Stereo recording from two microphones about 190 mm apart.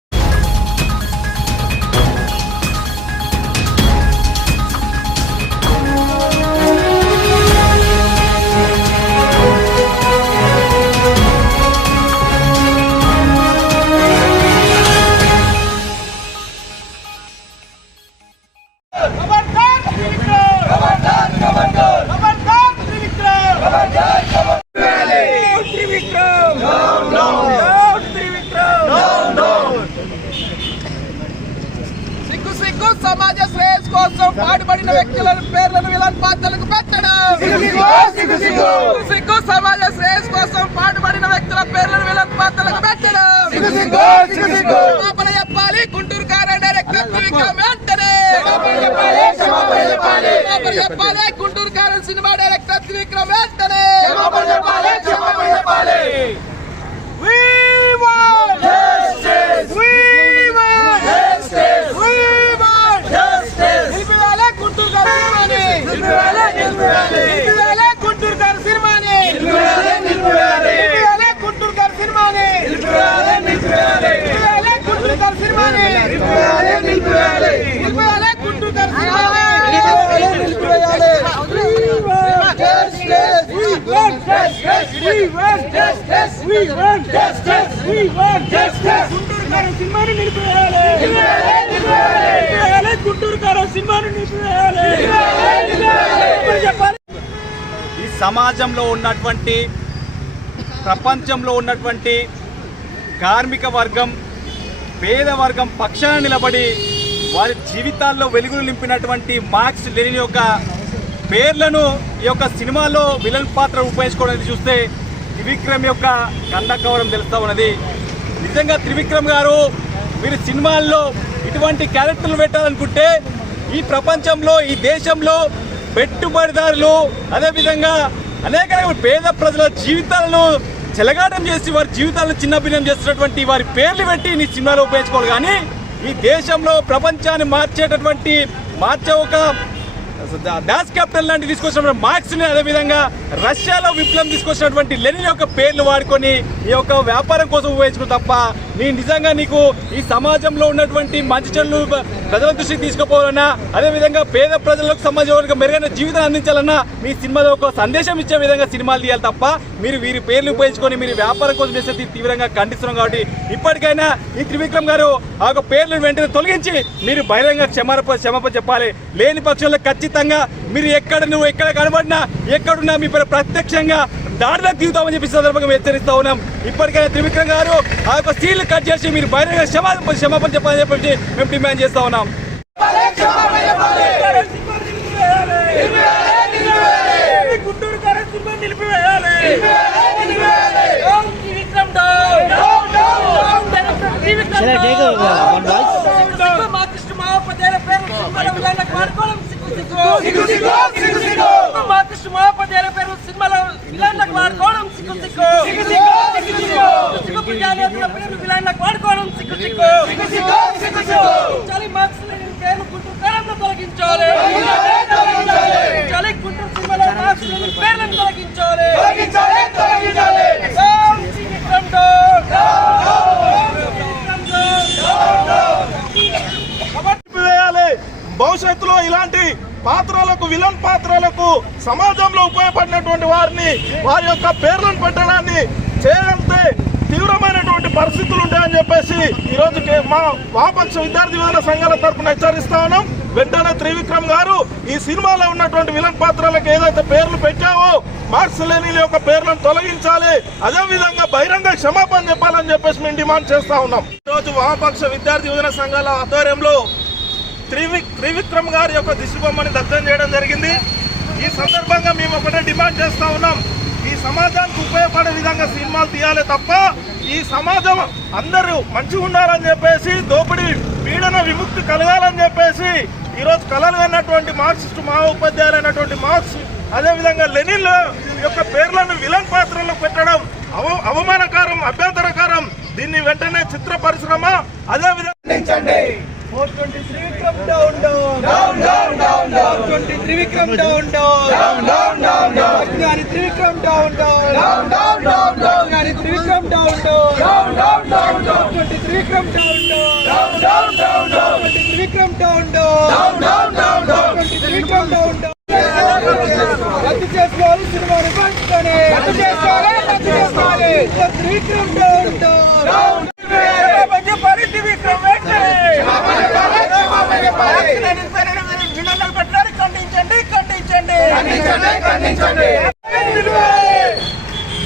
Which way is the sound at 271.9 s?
10° left (ahead or behind).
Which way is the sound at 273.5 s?
10° left (ahead or behind).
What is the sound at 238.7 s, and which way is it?
A man's voice, 5° right (ahead or behind).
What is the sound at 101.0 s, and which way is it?
Speech, 5° left (ahead or behind).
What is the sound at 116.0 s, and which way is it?
Vehicle, 10° left (ahead or behind).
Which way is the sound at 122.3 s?
Centre (ahead or behind).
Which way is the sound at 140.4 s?
Centre (ahead or behind).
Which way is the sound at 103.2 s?
5° left (ahead or behind).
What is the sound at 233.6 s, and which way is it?
A man's voice, 5° right (ahead or behind).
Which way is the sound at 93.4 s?
Centre (ahead or behind).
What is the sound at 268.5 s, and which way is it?
Speech, 5° left (ahead or behind).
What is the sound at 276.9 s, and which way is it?
Speech, 10° left (ahead or behind).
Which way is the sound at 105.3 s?
5° left (ahead or behind).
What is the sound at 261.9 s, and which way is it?
Speech, 5° left (ahead or behind).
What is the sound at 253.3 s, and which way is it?
A man's voice, 5° right (ahead or behind).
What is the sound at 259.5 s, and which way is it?
Speech, 5° left (ahead or behind).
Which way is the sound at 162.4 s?
Centre (ahead or behind).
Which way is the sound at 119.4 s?
Centre (ahead or behind).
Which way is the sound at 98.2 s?
Centre (ahead or behind).